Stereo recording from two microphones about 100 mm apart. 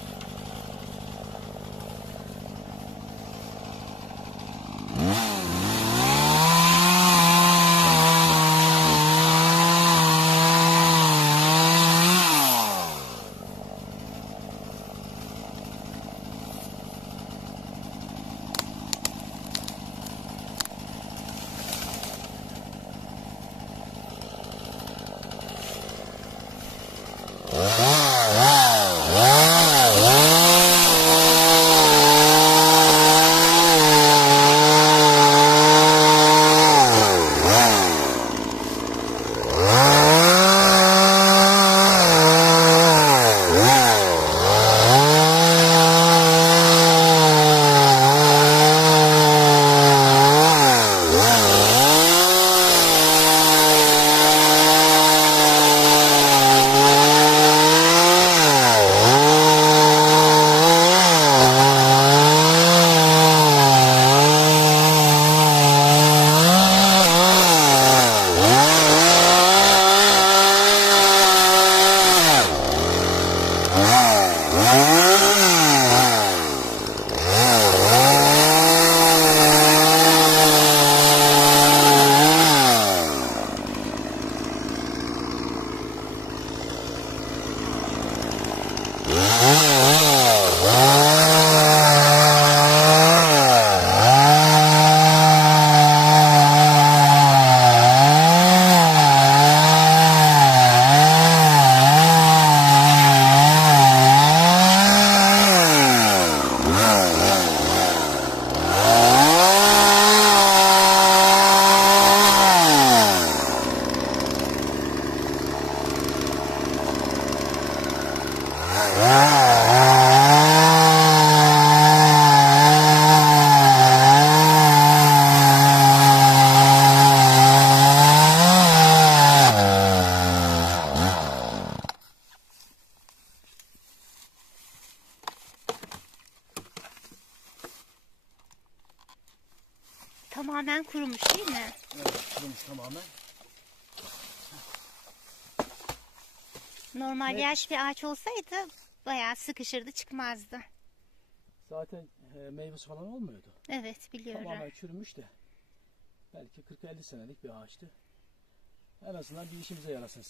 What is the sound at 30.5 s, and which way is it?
Chainsaw, centre (ahead or behind).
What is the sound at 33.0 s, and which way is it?
Chainsaw, 15° right (ahead or behind).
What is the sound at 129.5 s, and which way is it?
Chainsaw, 45° right (ahead or behind).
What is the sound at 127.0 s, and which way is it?
Chainsaw, 35° right (ahead or behind).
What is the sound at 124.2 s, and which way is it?
Wood, 35° right (ahead or behind).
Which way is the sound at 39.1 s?
20° right (ahead or behind).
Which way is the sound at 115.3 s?
5° left (ahead or behind).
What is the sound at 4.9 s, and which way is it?
Chainsaw, 75° right (ahead or behind).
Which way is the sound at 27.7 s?
35° right (ahead or behind).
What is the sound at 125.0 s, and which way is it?
Sawing, 30° right (ahead or behind).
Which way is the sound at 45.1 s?
45° right (ahead or behind).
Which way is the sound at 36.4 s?
30° right (ahead or behind).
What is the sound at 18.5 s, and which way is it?
Chainsaw, 45° right (ahead or behind).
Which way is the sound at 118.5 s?
25° right (ahead or behind).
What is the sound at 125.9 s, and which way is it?
Chainsaw, 5° right (ahead or behind).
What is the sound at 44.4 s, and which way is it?
Chainsaw, 40° right (ahead or behind).